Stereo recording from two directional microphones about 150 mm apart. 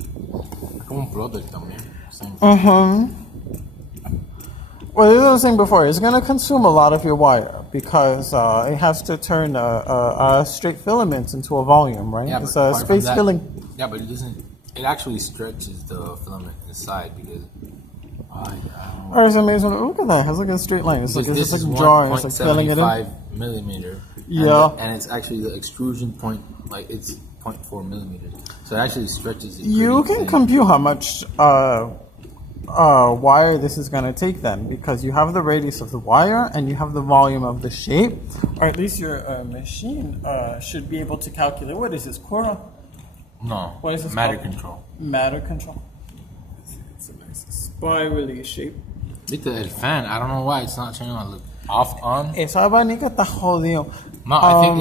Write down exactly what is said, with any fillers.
Es como un product también. Mm-hmm. Well, as I was saying before, it's going to consume a lot of your wire because uh, it has to turn a, a, a straight filament into a volume, right? Yeah, it's a space that, filling. Yeah, but it doesn't. It actually stretches the filament inside because. Uh, I Alright, so amazing. Look at that. It has like a straight line. It's like it's like drawing. It's like filling it in. Five millimeter. Yeah. And, and it's actually the extrusion point. Like it's zero point four millimeters. So it actually stretches it. You can thin. compute how much uh, uh, wire this is going to take then, because you have the radius of the wire and you have the volume of the shape, or at least your uh, machine uh, should be able to calculate. What is this, Cora? No. What is this? Matter called? control. Matter control. It's a nice spirally shape. Look at the fan. I don't know why it's not turning on. Look, off on. Esa abanica está jodido. No, I think. Um,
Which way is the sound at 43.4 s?
15° right (ahead or behind).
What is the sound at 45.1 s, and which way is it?
Speech, 50° left (ahead or behind).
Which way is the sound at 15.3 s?
20° right (ahead or behind).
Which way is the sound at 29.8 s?
30° left (ahead or behind).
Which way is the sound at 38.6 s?
55° left (ahead or behind).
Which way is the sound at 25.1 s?
20° right (ahead or behind).